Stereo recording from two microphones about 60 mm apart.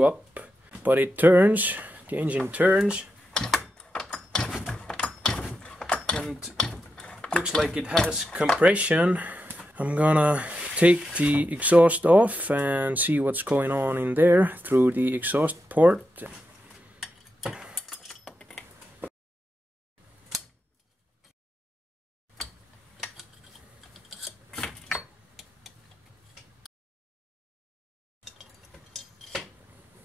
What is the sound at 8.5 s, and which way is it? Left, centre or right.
Speech, right.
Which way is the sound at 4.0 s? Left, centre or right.
Centre.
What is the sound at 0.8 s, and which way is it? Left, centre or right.
Speech, right.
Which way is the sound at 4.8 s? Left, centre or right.
Centre.